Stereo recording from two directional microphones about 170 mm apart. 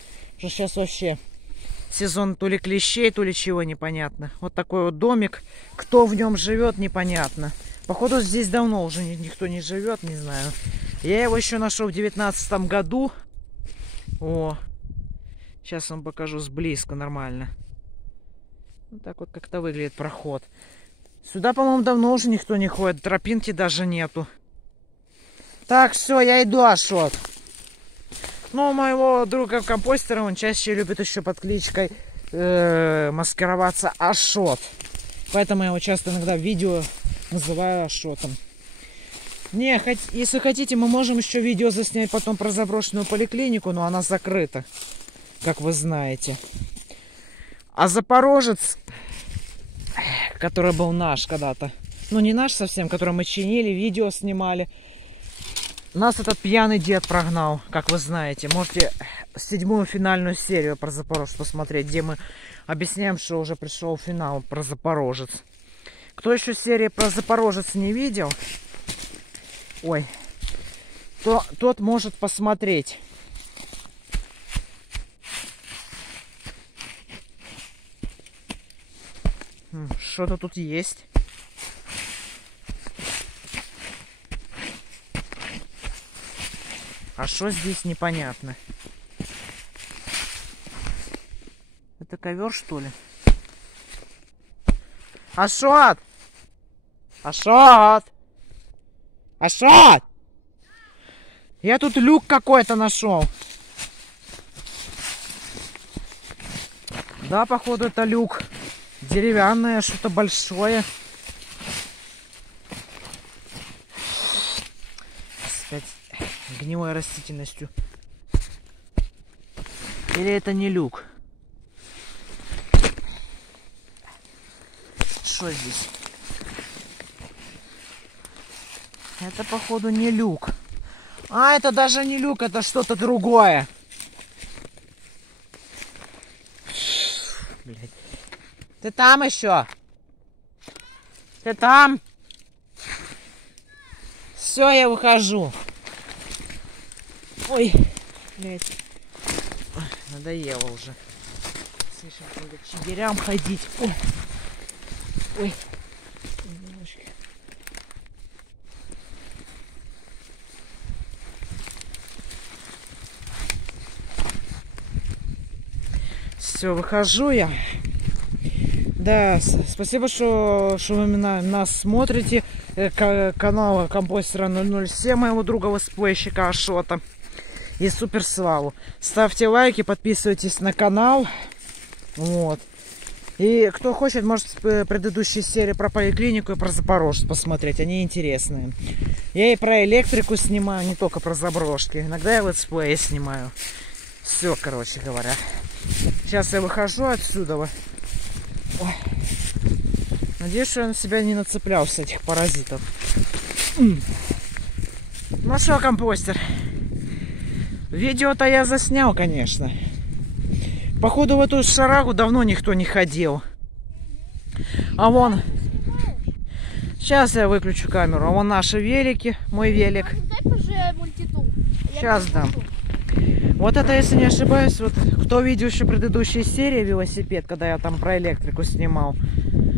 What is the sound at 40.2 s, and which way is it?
Speech, 30° right (ahead or behind).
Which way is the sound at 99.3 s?
50° right (ahead or behind).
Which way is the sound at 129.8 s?
20° right (ahead or behind).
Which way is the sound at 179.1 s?
5° right (ahead or behind).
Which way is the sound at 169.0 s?
50° right (ahead or behind).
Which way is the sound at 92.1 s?
15° right (ahead or behind).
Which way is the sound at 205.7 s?
5° left (ahead or behind).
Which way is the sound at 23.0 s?
5° left (ahead or behind).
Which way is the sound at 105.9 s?
25° left (ahead or behind).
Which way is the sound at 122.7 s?
40° left (ahead or behind).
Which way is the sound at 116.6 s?
30° right (ahead or behind).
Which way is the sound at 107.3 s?
15° right (ahead or behind).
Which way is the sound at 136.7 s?
30° right (ahead or behind).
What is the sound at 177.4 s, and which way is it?
Speech, 20° right (ahead or behind).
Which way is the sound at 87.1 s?
5° right (ahead or behind).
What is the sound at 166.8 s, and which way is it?
Speech, 20° right (ahead or behind).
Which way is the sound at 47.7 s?
Centre (ahead or behind).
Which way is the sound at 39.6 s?
45° right (ahead or behind).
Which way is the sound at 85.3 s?
15° left (ahead or behind).